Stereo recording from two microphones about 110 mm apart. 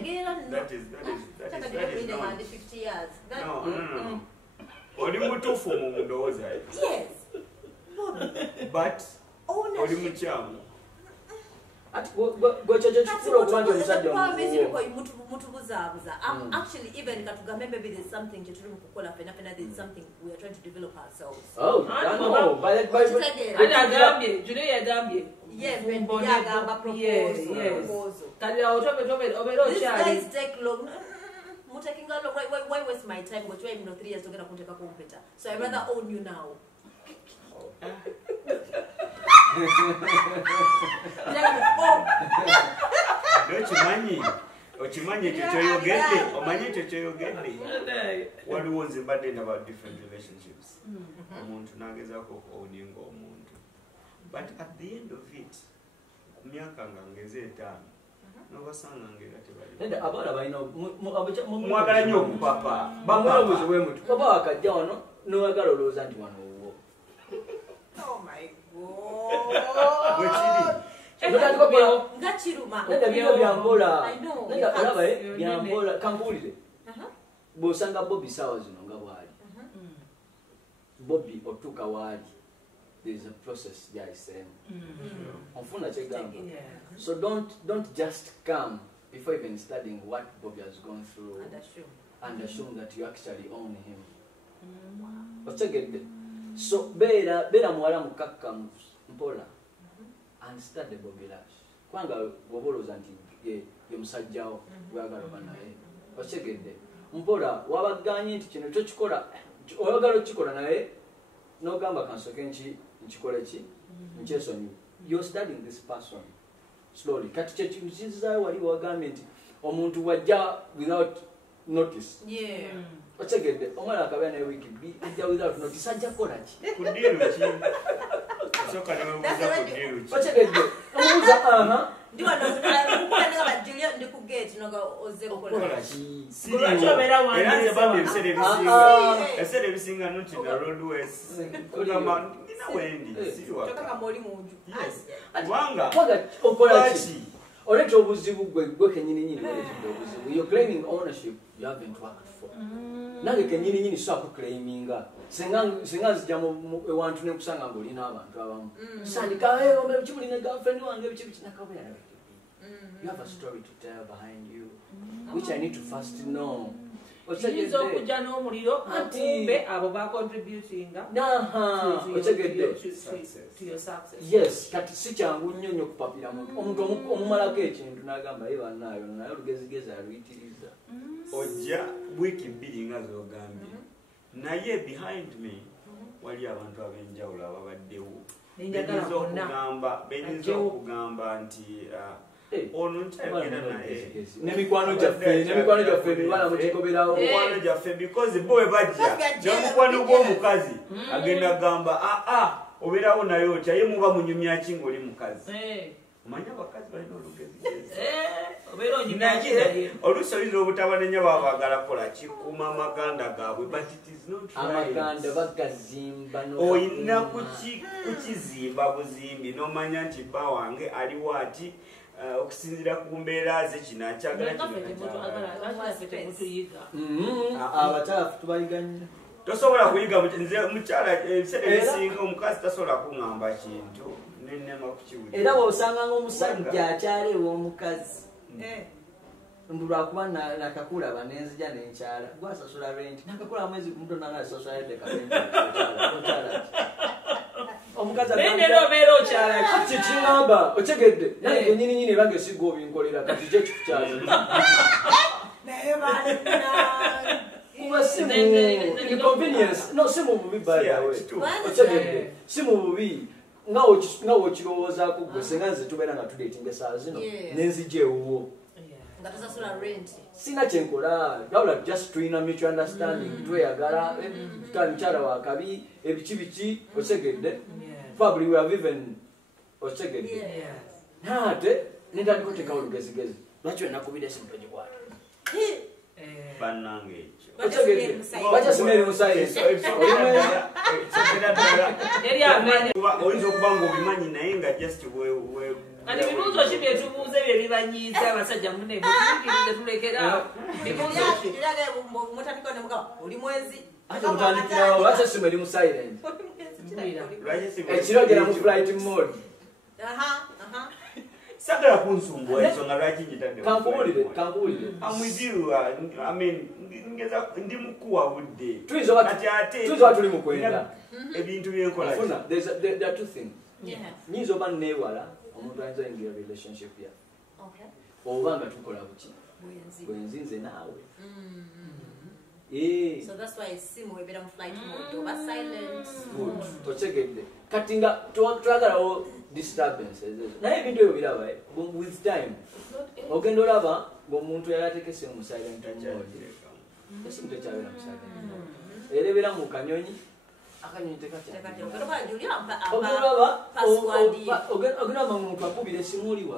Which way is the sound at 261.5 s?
10° right (ahead or behind).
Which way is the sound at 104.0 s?
10° right (ahead or behind).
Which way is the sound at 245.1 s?
10° left (ahead or behind).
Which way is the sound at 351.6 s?
5° right (ahead or behind).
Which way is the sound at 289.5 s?
Centre (ahead or behind).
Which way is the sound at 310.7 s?
5° right (ahead or behind).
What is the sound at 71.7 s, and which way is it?
A woman's voice, 15° left (ahead or behind).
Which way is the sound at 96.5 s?
10° right (ahead or behind).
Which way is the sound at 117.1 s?
15° right (ahead or behind).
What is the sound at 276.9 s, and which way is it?
A man's voice, 15° right (ahead or behind).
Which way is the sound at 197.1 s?
5° left (ahead or behind).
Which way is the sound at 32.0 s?
5° right (ahead or behind).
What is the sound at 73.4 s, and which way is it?
Speech, 15° right (ahead or behind).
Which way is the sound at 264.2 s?
15° right (ahead or behind).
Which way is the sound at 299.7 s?
10° left (ahead or behind).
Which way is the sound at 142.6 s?
Centre (ahead or behind).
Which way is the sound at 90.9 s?
10° right (ahead or behind).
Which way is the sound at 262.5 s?
10° right (ahead or behind).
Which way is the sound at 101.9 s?
15° right (ahead or behind).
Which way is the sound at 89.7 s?
15° right (ahead or behind).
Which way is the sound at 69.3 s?
5° left (ahead or behind).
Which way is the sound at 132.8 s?
15° left (ahead or behind).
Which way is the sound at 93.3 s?
5° right (ahead or behind).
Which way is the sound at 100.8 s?
10° right (ahead or behind).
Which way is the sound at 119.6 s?
10° right (ahead or behind).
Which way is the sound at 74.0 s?
5° right (ahead or behind).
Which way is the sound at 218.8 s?
5° left (ahead or behind).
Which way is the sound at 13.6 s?
15° right (ahead or behind).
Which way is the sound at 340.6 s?
10° right (ahead or behind).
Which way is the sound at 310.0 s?
5° right (ahead or behind).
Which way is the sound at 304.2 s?
5° right (ahead or behind).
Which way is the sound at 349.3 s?
10° right (ahead or behind).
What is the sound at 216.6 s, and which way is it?
A man's voice, 5° left (ahead or behind).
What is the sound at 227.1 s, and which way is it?
Speech, 15° right (ahead or behind).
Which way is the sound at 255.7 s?
Centre (ahead or behind).